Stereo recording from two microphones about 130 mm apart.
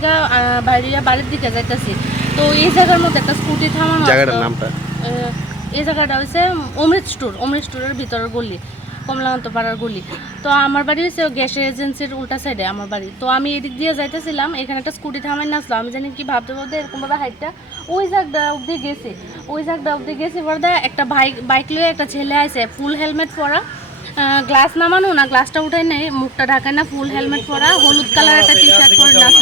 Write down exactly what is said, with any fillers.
বাইরে বাড়ির দিকে যাইতেছি, তো এই জায়গার মধ্যে একটা স্কুটি থামানো। জায়গাটার নামটা? এই জায়গাটা হচ্ছে অমৃত স্টোর, অমৃত স্টোরের ভিতরের গলি, কমলাকান্ত পাড়ার গলি। তো আমার বাড়ি হচ্ছে গ্যাসের এজেন্সির উল্টা সাইডে আমার বাড়ি। তো আমি এদিক দিয়ে যাইতেছিলাম, এখানে একটা স্কুটি থামাই নাচলো। আমি জানি কি ভাবতে ভাবতে এরকমভাবে হাইটটা ওই জায়গাটা অবধি গেছে, ওই জায়গাটা অবধি গেছে পরে একটা বাইক বাইক লিয়ে একটা ছেলে আছে, ফুল হেলমেট পরা, গ্লাস নামানো না, গ্লাসটা উঠাই নেই, মুখটা ঢাকায় না, ফুল হেলমেট পরা, হলুদ কালার একটা টি শার্ট পরে নাচে।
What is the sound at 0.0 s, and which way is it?
Speech, 50° left (ahead or behind).